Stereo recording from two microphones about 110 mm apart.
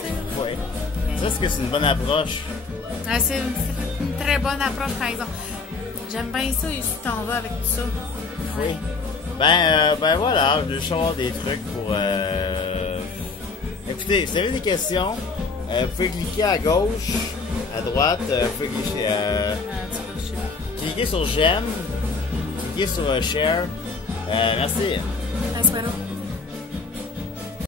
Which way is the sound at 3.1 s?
5° right (ahead or behind).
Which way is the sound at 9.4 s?
45° left (ahead or behind).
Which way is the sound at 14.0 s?
45° left (ahead or behind).